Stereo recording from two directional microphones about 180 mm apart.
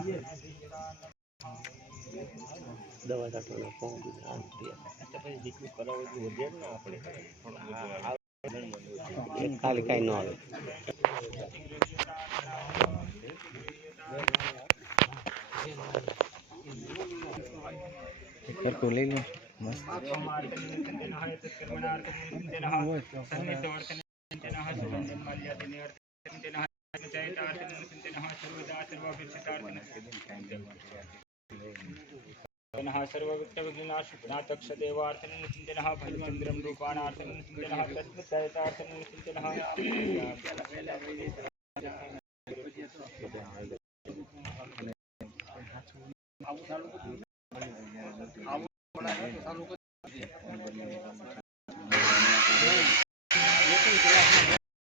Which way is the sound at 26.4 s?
60° left (ahead or behind).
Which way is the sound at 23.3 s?
55° left (ahead or behind).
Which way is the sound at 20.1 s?
20° left (ahead or behind).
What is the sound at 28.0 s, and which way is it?
Speech, 60° left (ahead or behind).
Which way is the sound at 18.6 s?
50° left (ahead or behind).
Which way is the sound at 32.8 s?
45° left (ahead or behind).